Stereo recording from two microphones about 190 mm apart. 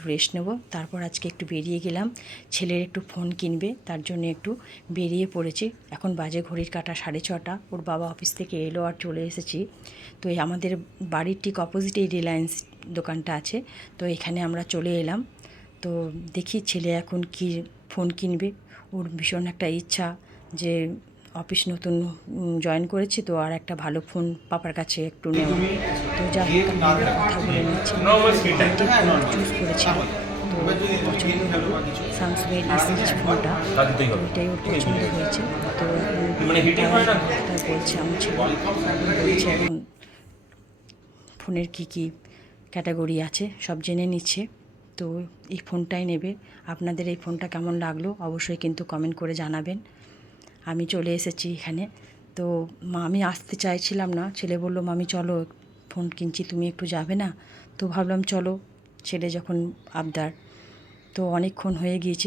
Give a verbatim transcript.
Rest নেব। তারপর আজকে একটু বেরিয়ে গেলাম, ছেলের একটু ফোন কিনবে, তার জন্য একটু বেরিয়ে পড়েছি। এখন বাজে ঘড়ির কাঁটা সাড়ে ছটা। ওর বাবা অফিস থেকে এলো আর চলে এসেছি। তো এই আমাদের বাড়ির ঠিক অপোজিটেই রিলায়েন্স দোকানটা আছে, তো এখানে আমরা চলে এলাম। তো দেখি ছেলে এখন কি ফোন কিনবে। ওর ভীষণ একটা ইচ্ছা যে অফিস নতুন জয়েন করেছি, তো আর একটা ভালো ফোন পাপার কাছে একটু নেওয়া। তো যা হোক আমরা কথা বলে নিচ্ছি, চুজ করেছিল। তো পছন্দ হলো স্যামসাংয়ের এস ফোনটা, ওইটাই ওর পছন্দ হয়েছে। তো এখন বলছে আমার ছেলে বলছে এখন ফোনের কী কী ক্যাটাগরি আছে সব জেনে নিচ্ছে। তো এই ফোনটাই নেবে। আপনাদের এই ফোনটা কেমন লাগলো অবশ্যই কিন্তু কমেন্ট করে জানাবেন। আমি চলে এসেছি এখানে। তো মা আমি আসতে চাইছিলাম না, ছেলে বললো মামি চলো ফোন কিনছি, তুমি একটু যাবে না? তো ভাবলাম চলো, ছেলে যখন আবদার। তো অনেকক্ষণ হয়ে গিয়েছে।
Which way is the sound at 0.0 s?
5° left (ahead or behind).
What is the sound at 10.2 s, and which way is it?
Speech, 5° left (ahead or behind).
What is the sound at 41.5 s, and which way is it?
Speech, centre (ahead or behind).